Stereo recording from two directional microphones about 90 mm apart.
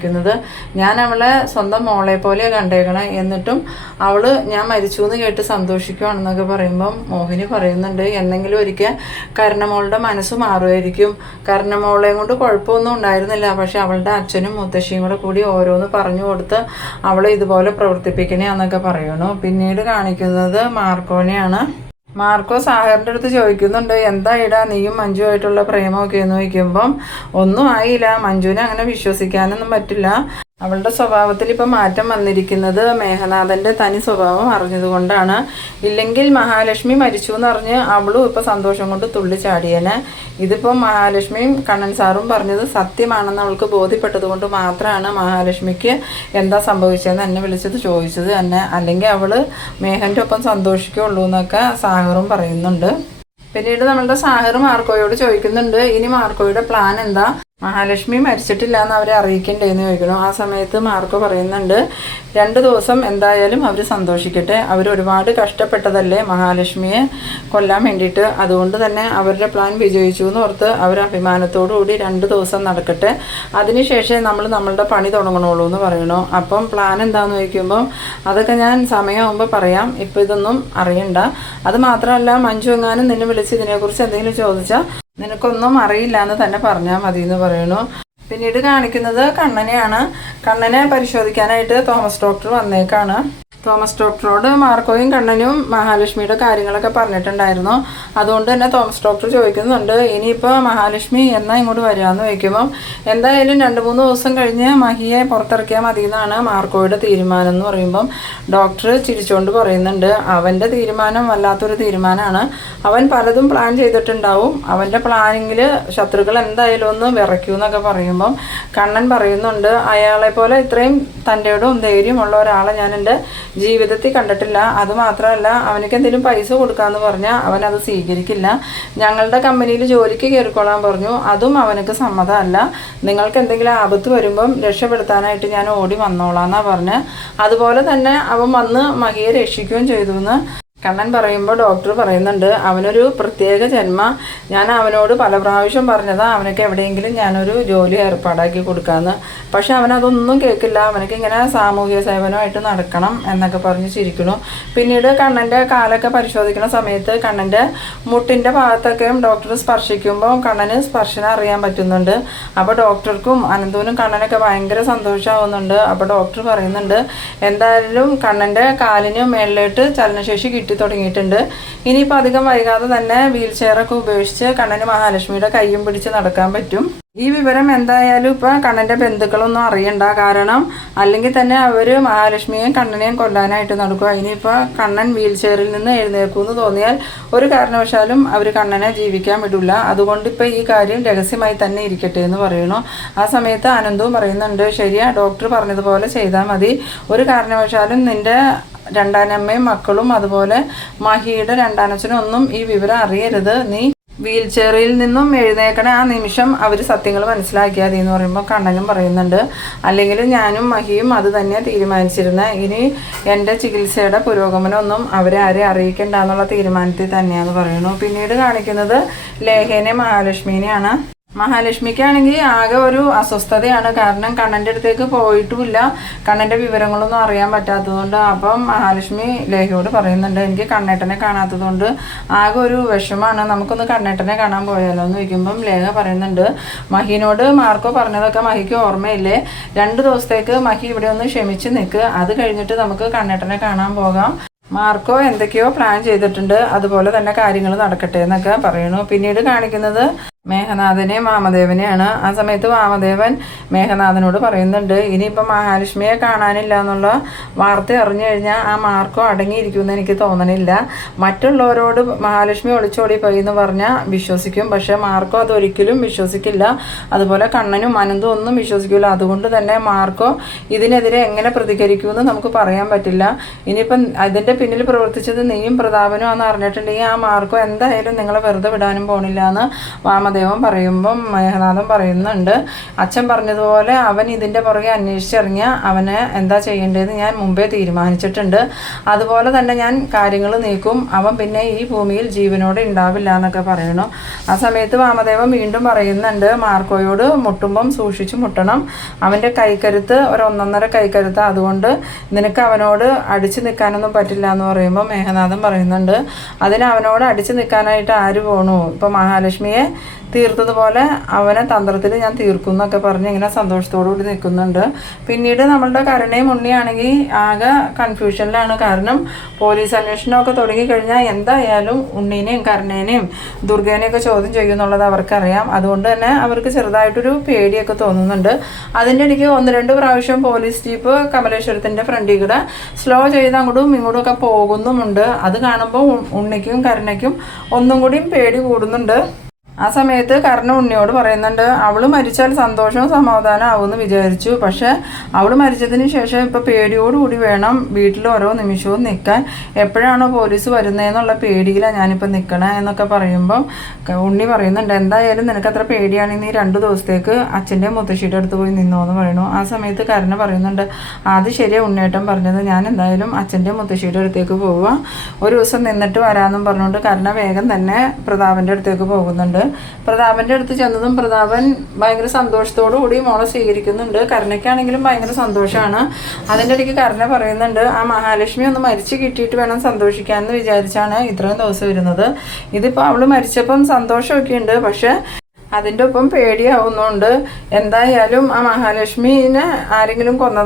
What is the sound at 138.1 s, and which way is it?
A woman's voice, 10° left (ahead or behind).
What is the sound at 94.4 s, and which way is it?
A woman's voice, 20° left (ahead or behind).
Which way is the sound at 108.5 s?
15° left (ahead or behind).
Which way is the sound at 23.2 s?
25° left (ahead or behind).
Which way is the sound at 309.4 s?
20° left (ahead or behind).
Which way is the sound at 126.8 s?
20° left (ahead or behind).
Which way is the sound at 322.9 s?
15° left (ahead or behind).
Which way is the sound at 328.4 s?
10° left (ahead or behind).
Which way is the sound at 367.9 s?
20° left (ahead or behind).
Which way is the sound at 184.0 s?
30° left (ahead or behind).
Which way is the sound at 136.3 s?
15° left (ahead or behind).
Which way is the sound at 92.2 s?
15° left (ahead or behind).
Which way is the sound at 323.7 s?
30° left (ahead or behind).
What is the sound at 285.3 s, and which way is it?
A woman's voice, 10° left (ahead or behind).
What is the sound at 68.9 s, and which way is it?
Speech, 45° left (ahead or behind).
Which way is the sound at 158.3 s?
20° left (ahead or behind).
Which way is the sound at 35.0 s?
20° left (ahead or behind).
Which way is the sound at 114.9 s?
20° left (ahead or behind).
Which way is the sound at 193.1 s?
20° left (ahead or behind).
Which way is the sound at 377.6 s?
20° left (ahead or behind).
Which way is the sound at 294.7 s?
15° left (ahead or behind).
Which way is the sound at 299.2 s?
20° left (ahead or behind).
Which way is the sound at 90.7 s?
20° left (ahead or behind).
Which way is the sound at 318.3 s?
5° left (ahead or behind).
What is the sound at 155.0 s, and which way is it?
Speech, 20° left (ahead or behind).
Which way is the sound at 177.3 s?
20° left (ahead or behind).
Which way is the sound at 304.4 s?
Centre (ahead or behind).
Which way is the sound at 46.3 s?
15° left (ahead or behind).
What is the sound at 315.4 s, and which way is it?
A woman's voice, 30° left (ahead or behind).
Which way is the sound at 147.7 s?
25° left (ahead or behind).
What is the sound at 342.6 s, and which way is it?
Speech, 15° left (ahead or behind).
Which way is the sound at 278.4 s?
20° left (ahead or behind).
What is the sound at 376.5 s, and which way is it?
A woman's voice, 5° left (ahead or behind).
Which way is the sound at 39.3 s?
20° left (ahead or behind).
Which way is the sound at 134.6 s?
40° left (ahead or behind).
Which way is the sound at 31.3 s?
20° left (ahead or behind).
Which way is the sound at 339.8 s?
15° left (ahead or behind).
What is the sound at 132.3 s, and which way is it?
Speech, 20° left (ahead or behind).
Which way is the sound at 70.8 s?
20° left (ahead or behind).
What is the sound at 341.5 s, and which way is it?
A woman's voice, 35° left (ahead or behind).